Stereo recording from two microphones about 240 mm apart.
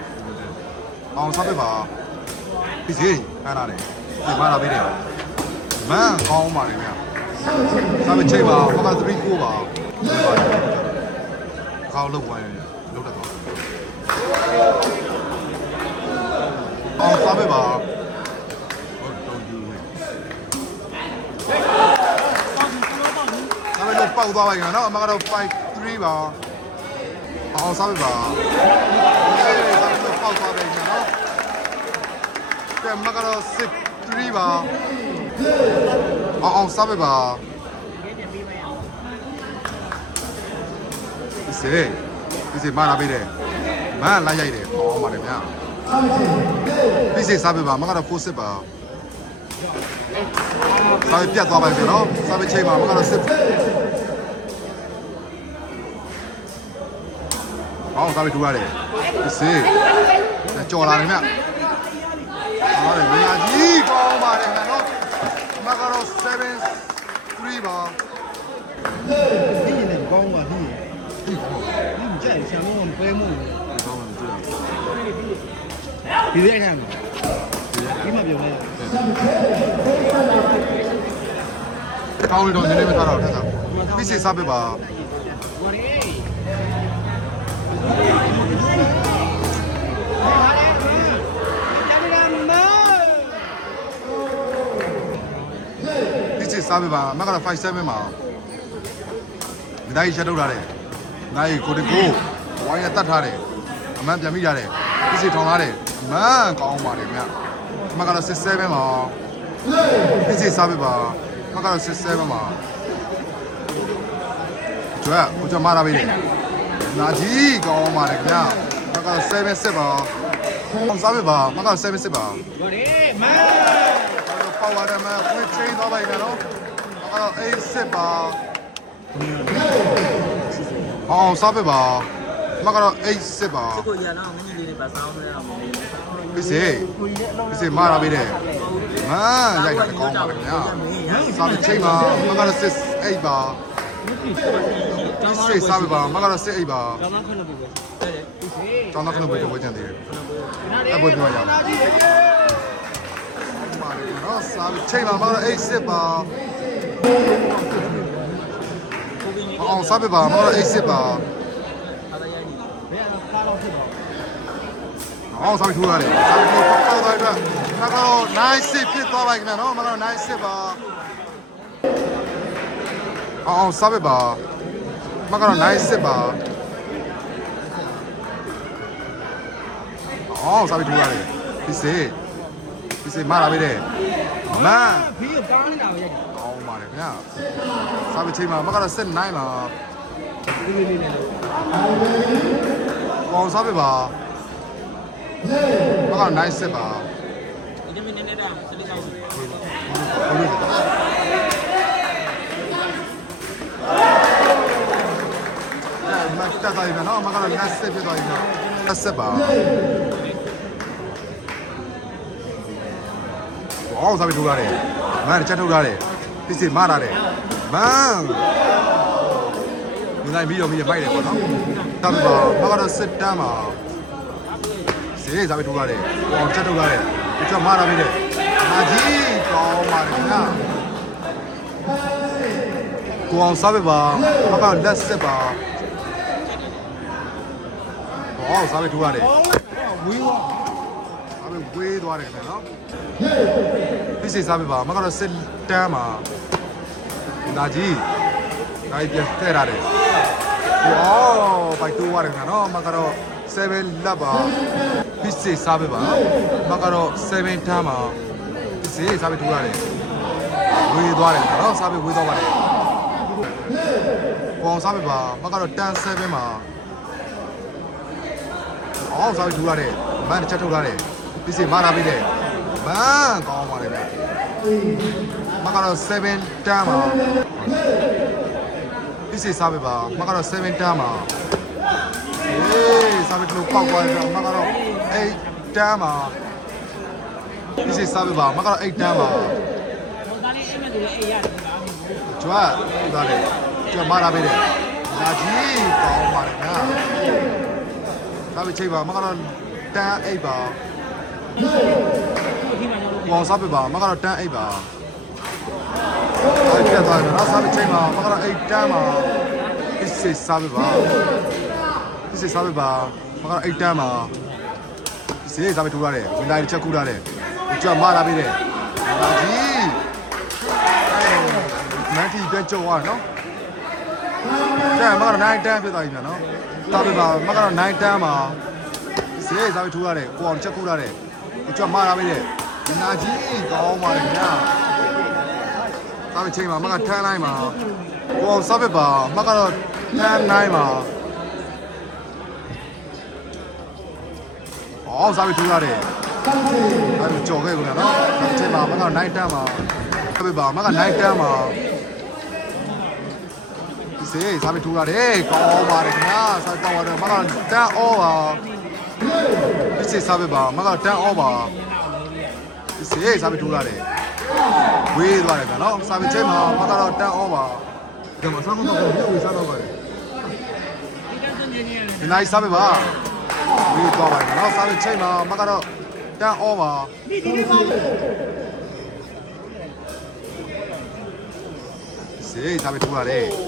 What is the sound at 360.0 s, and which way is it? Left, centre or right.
A man's voice, centre.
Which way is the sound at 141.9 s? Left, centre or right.
Centre.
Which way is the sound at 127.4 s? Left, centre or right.
Centre.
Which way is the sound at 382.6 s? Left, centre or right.
Centre.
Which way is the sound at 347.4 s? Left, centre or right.
Centre.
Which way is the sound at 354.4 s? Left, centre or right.
Centre.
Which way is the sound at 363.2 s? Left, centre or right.
Centre.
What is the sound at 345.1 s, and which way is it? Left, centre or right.
Speech, centre.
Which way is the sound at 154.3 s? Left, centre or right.
Centre.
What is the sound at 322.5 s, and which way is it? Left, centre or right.
Speech, centre.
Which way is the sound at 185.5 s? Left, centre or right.
Left.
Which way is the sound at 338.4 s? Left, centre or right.
Centre.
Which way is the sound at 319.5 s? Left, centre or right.
Centre.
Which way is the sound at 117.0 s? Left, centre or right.
Centre.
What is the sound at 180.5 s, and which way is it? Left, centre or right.
Speech, centre.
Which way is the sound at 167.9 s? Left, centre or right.
Centre.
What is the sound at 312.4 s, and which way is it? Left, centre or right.
Speech, centre.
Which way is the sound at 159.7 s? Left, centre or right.
Centre.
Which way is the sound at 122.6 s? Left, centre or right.
Left.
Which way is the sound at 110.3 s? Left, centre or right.
Centre.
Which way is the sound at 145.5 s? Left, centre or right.
Centre.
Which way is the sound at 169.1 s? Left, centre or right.
Centre.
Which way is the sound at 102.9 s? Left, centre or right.
Centre.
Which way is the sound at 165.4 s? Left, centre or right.
Centre.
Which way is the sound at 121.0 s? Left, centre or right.
Centre.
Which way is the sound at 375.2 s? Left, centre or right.
Centre.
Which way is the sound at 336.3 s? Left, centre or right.
Centre.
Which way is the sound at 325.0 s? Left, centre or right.
Centre.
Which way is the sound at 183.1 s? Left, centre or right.
Centre.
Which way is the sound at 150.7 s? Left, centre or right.
Left.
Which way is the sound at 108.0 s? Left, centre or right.
Centre.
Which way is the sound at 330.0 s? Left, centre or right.
Centre.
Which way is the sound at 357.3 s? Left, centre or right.
Centre.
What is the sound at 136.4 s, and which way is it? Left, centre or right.
A man's voice, centre.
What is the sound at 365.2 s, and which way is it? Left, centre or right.
A man's voice, centre.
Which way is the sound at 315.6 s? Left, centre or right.
Centre.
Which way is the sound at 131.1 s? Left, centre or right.
Centre.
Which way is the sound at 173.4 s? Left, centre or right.
Centre.